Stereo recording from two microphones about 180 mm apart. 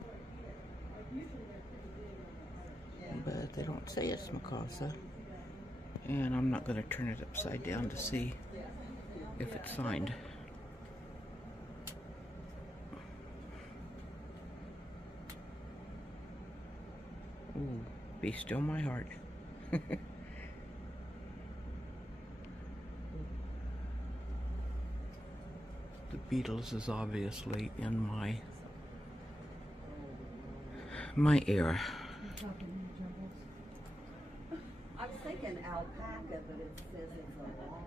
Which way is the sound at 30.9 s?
5° left (ahead or behind).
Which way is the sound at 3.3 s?
20° left (ahead or behind).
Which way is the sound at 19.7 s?
5° left (ahead or behind).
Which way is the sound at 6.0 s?
10° left (ahead or behind).